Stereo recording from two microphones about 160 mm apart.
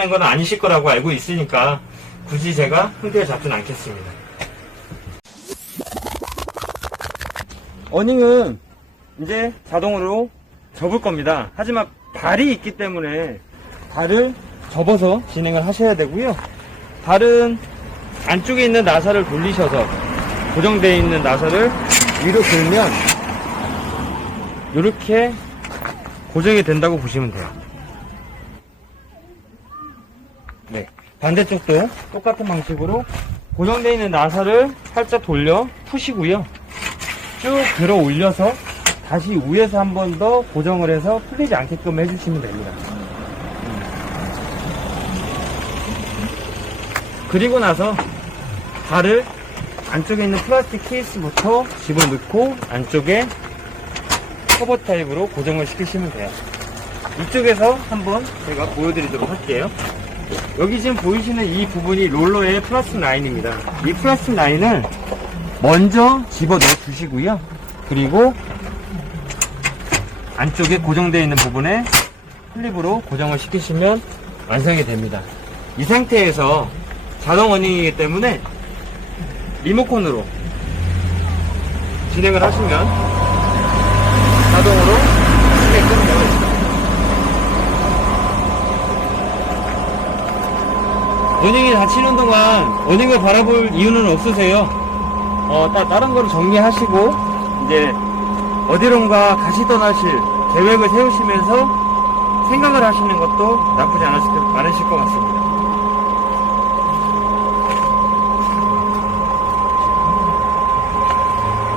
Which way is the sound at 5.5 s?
Centre (ahead or behind).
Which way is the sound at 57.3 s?
15° right (ahead or behind).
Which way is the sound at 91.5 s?
55° left (ahead or behind).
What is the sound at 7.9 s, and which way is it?
A man's voice, 25° right (ahead or behind).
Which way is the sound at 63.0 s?
15° left (ahead or behind).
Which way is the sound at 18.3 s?
Centre (ahead or behind).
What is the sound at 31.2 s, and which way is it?
Speech, 60° left (ahead or behind).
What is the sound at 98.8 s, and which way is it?
Speech, 15° left (ahead or behind).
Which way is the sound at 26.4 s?
Centre (ahead or behind).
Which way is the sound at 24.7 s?
5° left (ahead or behind).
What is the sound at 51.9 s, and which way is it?
Speech, 5° right (ahead or behind).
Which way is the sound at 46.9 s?
Centre (ahead or behind).